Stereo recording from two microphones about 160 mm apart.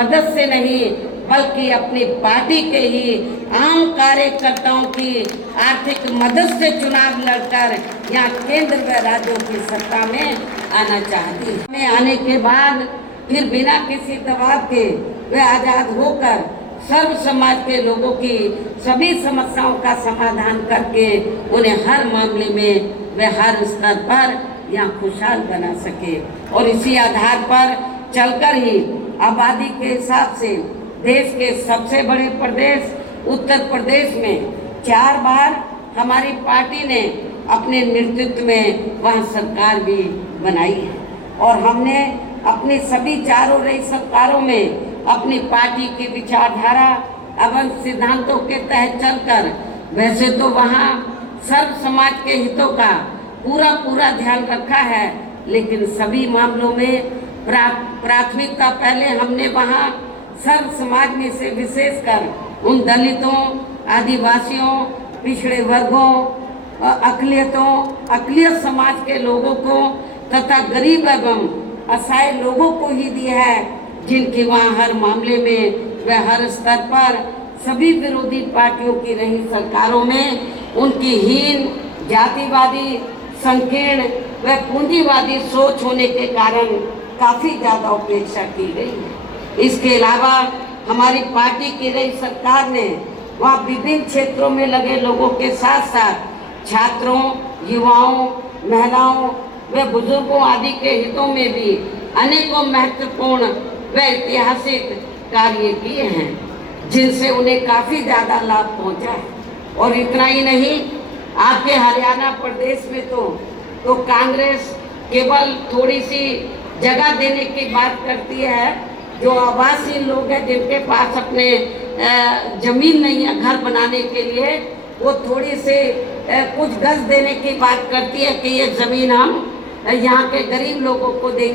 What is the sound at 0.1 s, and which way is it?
A woman's voice, 55° left (ahead or behind).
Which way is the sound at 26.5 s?
55° left (ahead or behind).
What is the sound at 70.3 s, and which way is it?
A man's voice, 50° left (ahead or behind).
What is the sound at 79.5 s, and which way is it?
A woman's voice, 35° left (ahead or behind).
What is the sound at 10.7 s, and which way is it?
A woman's voice, 55° left (ahead or behind).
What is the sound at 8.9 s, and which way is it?
Speech, 55° left (ahead or behind).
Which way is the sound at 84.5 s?
25° left (ahead or behind).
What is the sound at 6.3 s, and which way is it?
A woman's voice, 55° left (ahead or behind).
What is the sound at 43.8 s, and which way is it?
A woman's voice, 55° left (ahead or behind).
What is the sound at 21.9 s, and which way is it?
A man's voice, 55° left (ahead or behind).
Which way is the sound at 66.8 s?
55° left (ahead or behind).